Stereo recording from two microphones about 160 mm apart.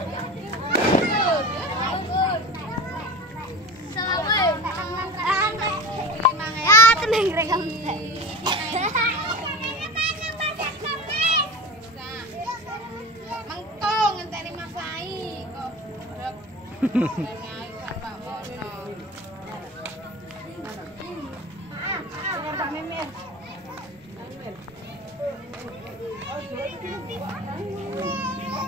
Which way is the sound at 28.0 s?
15° right (ahead or behind).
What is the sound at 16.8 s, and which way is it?
Speech, 10° right (ahead or behind).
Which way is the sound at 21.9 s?
15° right (ahead or behind).